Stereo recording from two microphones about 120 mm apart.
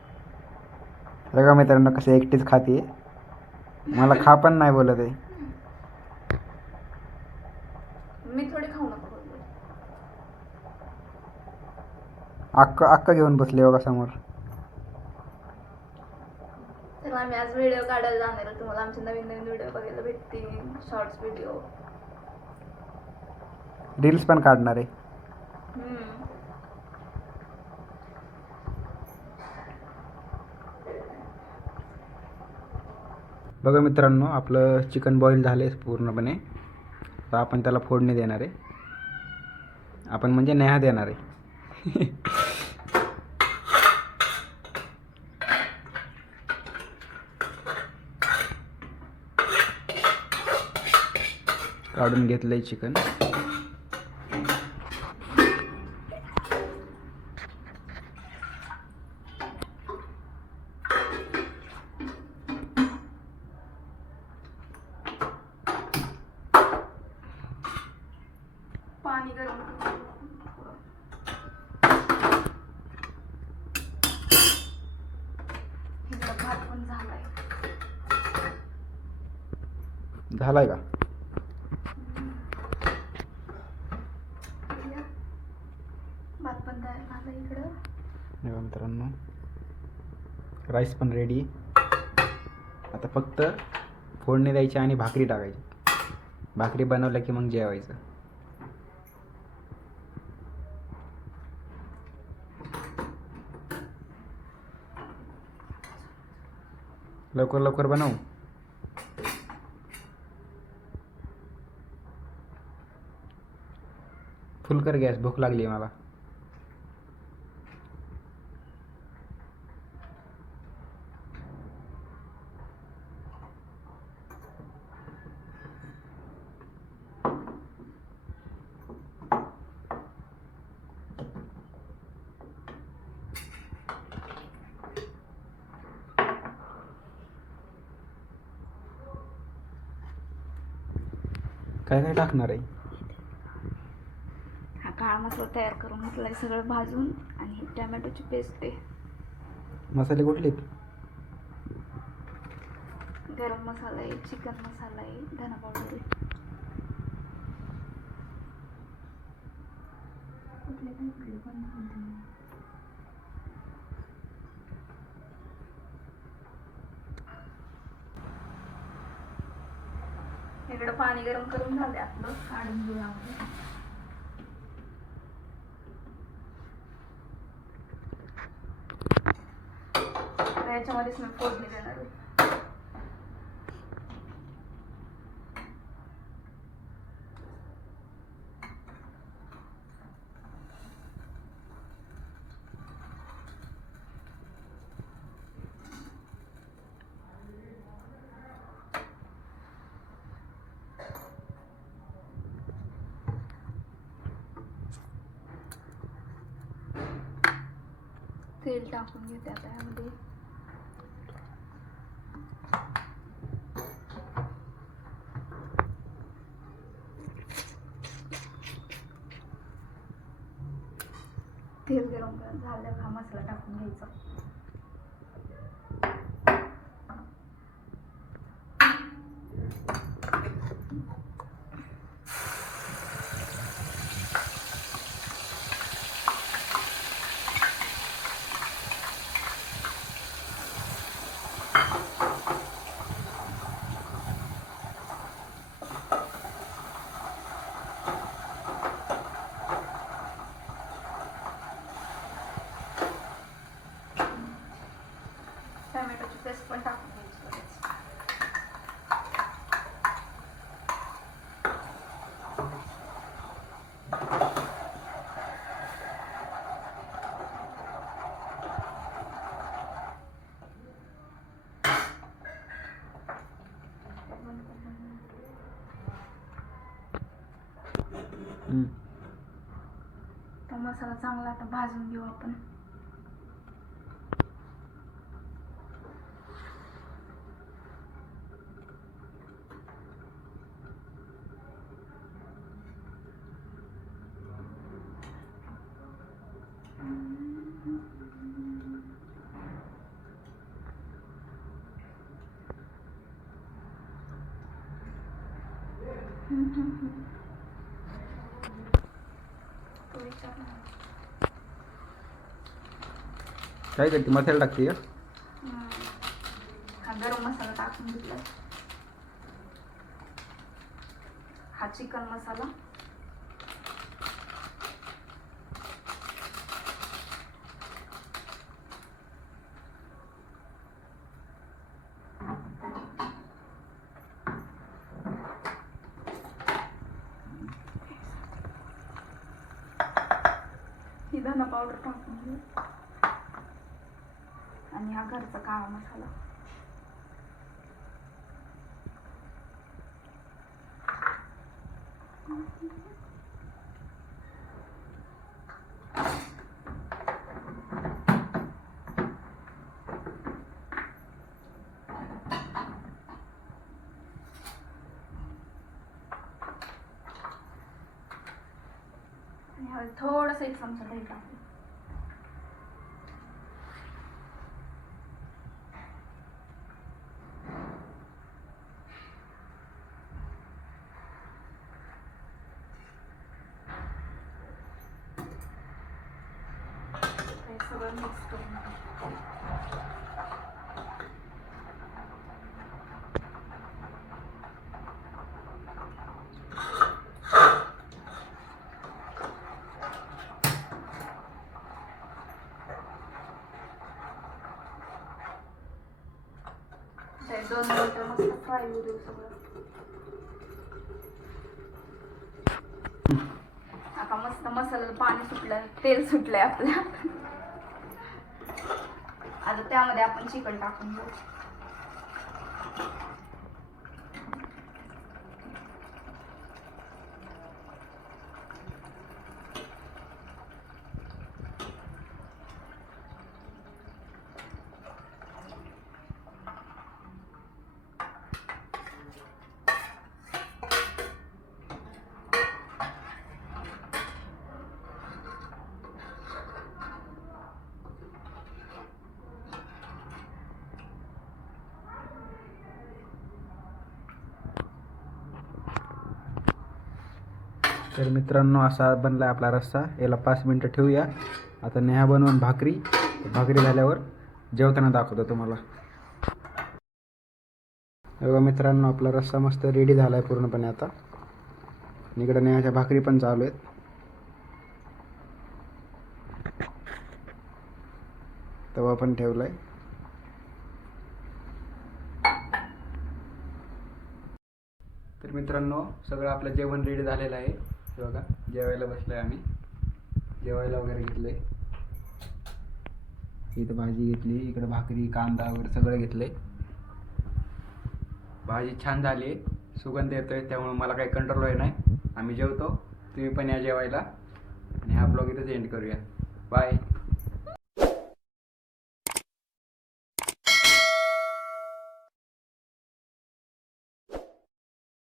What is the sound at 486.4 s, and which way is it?
A man's voice, 10° left (ahead or behind).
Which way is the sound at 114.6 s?
5° right (ahead or behind).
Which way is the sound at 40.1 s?
5° left (ahead or behind).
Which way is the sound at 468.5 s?
15° right (ahead or behind).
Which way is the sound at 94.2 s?
5° right (ahead or behind).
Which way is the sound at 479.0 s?
5° right (ahead or behind).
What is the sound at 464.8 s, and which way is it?
Speech, centre (ahead or behind).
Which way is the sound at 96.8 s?
10° right (ahead or behind).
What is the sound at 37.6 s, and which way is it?
A man's voice, 5° right (ahead or behind).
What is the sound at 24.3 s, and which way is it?
Speech, 10° left (ahead or behind).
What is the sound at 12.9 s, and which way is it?
Speech, 5° left (ahead or behind).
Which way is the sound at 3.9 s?
10° left (ahead or behind).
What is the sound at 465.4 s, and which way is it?
A man's voice, 10° left (ahead or behind).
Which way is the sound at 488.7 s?
Centre (ahead or behind).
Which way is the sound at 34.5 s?
10° right (ahead or behind).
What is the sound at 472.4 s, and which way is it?
A man's voice, 5° right (ahead or behind).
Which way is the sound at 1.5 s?
10° left (ahead or behind).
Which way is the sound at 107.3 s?
5° right (ahead or behind).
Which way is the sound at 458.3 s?
10° right (ahead or behind).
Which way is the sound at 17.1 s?
10° left (ahead or behind).